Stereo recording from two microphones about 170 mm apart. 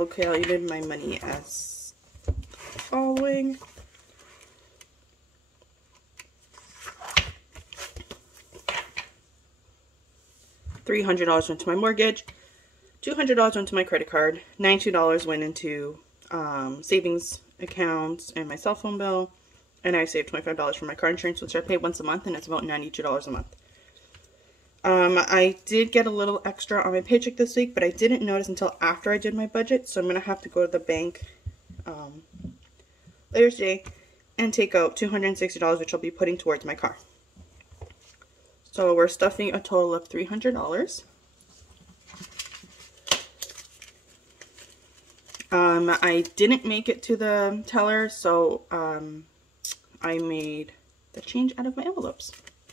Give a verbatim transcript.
calculated my money as following. three hundred dollars went to my mortgage, two hundred dollars went to my credit card, ninety dollars went into um, savings accounts and my cell phone bill, and I saved twenty-five dollars for my car insurance, which I pay once a month, and it's about ninety-two dollars a month. Um, I did get a little extra on my paycheck this week, but I didn't notice until after I did my budget, so I'm going to have to go to the bank um, later today and take out two hundred sixty dollars, which I'll be putting towards my car. So we're stuffing a total of three hundred dollars. Um, I didn't make it to the teller, so um, I made the change out of my envelopes.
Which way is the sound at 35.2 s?
15° left (ahead or behind).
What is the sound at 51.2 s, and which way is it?
Speech, 20° left (ahead or behind).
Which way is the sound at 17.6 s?
15° left (ahead or behind).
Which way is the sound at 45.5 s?
15° left (ahead or behind).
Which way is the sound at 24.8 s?
20° left (ahead or behind).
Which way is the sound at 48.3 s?
20° left (ahead or behind).